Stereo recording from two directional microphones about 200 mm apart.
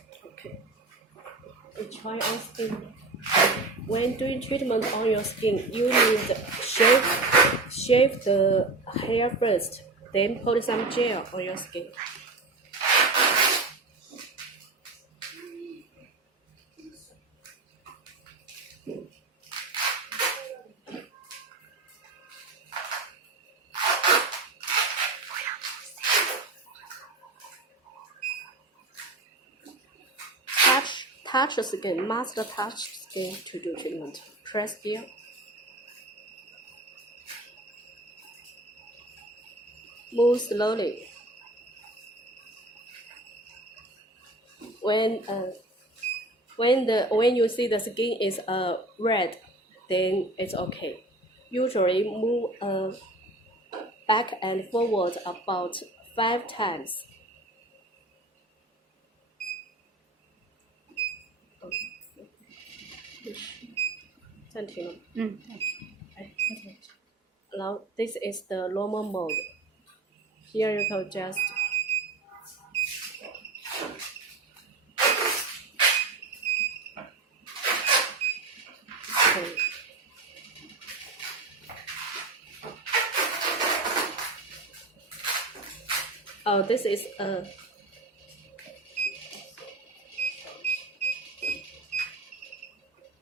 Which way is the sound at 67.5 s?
20° left (ahead or behind).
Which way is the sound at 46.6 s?
20° left (ahead or behind).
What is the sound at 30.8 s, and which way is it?
Speech, 20° left (ahead or behind).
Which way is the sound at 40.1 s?
20° left (ahead or behind).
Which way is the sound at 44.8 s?
25° left (ahead or behind).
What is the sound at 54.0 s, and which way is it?
Speech, 25° left (ahead or behind).